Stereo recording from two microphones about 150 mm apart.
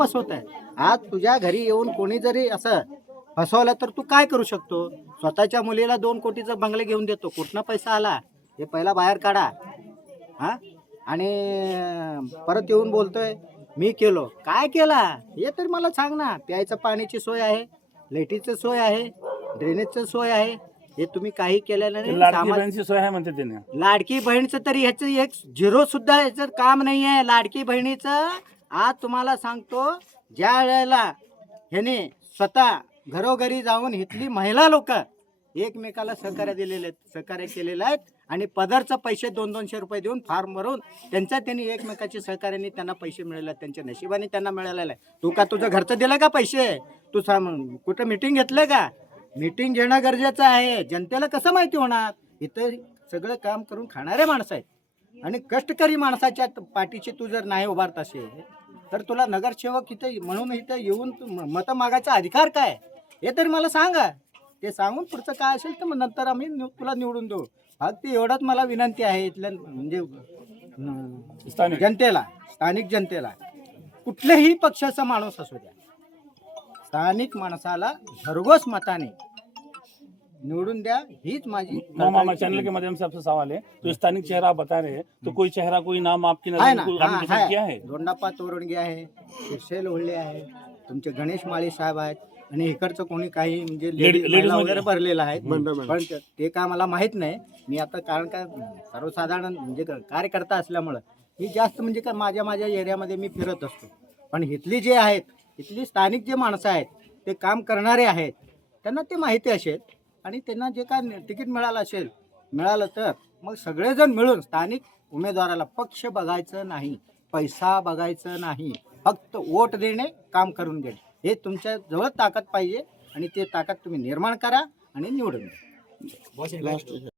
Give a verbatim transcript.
फसवत आहे. आज तुझ्या घरी येऊन कोणी जरी असं फसवलं तर तू काय करू शकतो? स्वतःच्या मुलीला दोन कोटीचं बंगले घेऊन देतो. कुठनं पैसा आला हे पहिला बाहेर काढा. हा आणि परत येऊन बोलतोय मी केलो. काय केला हे तर मला सांग ना. प्यायचं पाण्याची सोय आहे, लाईटीची सोय आहे, ड्रेनेजची सोय आहे, हे तुम्ही काही केलेलं नाही. लाडकी बहिणीची सोय आहे म्हणते त्याने. लाडकी बहिणीचं तरी ह्याचं एक झिरो सुद्धा ह्याचं काम नाही आहे. लाडकी बहिणीचं आज तुम्हाला सांगतो, ज्या वेळेला ह्याने स्वतः घरोघरी जाऊन इथली महिला लोक एकमेकाला सहकार्य दिलेले आहेत, सहकार्य केलेलं आहेत आणि पदरचं पैसे दोन दोनशे रुपये देऊन फॉर्म भरून त्यांच्या त्यांनी एकमेकाची सहकार्याने त्यांना पैसे मिळाले, त्यांच्या नशिबाने त्यांना मिळालेलं आहे. तू का तुझं घरचं दिलं का पैसे? तू सांग कुठं मीटिंग घेतलं का? मीटिंग घेणं गरजेचं आहे. जनतेला कसं माहिती होणार? इथं सगळं काम करून खाणारे माणसं आहेत आणि कष्टकरी माणसाच्या पाठीशी तू जर नाही उभारत असेल तर तुला नगरसेवक इथं म्हणून इथं येऊन मतं मागायचा अधिकार काय हे तरी मला सांगा. ते सांगून पुढचं काय असेल तर मग नंतर आम्ही तुला निवडून देऊ. फक्त एवढंच मला विनंती आहे इथल्या म्हणजे जनतेला, स्थानिक जनतेला, कुठल्याही पक्षाचा माणूस असू द्या, स्थानिक माणसाला भरघोस मताने निवडून द्या, हीच माझी. मामा चैनल के माध्यम से आपसे सवाल है, तो स्थानिक चेहरा बता रहे हैं, तो कोई चेहरा कोई नाम आपकी नजर में आपने किया है? दोंडाप्पा तोरणगे आहे, शिरसेल होळले आहे, तुमचे गणेश माळी साहेब आहेत आणि इकडचं कोणी काही म्हणजे लेडीज वगैरे भरलेलं आहे. पण ते काय मला माहित नाही. मी आता कारण काय सर्वसाधारण म्हणजे कार्यकर्ता असल्यामुळं मी जास्त म्हणजे का माझ्या माझ्या एरियामध्ये मी फिरत असतो. पण इथली जे आहेत, इथली स्थानिक जे माणसं आहेत ते काम करणारे आहेत, त्यांना ते माहिती असेल आणि त्यांना जे काय तिकीट मिळालं असेल मिळालं तर मग सगळेजण मिळून स्थानिक उमेदवाराला पक्ष बघायचं नाही, पैसा बघायचं नाही, फक्त वोट देणे, काम करून घेणे, हे तुमच्या जवळ ताकद पाहिजे आणि ते ताकद तुम्ही निर्माण करा आणि निवडून द्या.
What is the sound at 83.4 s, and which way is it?
Speech, 30° right (ahead or behind).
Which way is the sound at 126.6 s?
40° right (ahead or behind).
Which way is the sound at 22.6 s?
30° right (ahead or behind).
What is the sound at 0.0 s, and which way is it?
A man's voice, 15° left (ahead or behind).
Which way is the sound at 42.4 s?
10° left (ahead or behind).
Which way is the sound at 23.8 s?
10° left (ahead or behind).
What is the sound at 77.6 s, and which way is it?
Speech, 15° left (ahead or behind).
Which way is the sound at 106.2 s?
5° left (ahead or behind).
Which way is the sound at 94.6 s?
10° left (ahead or behind).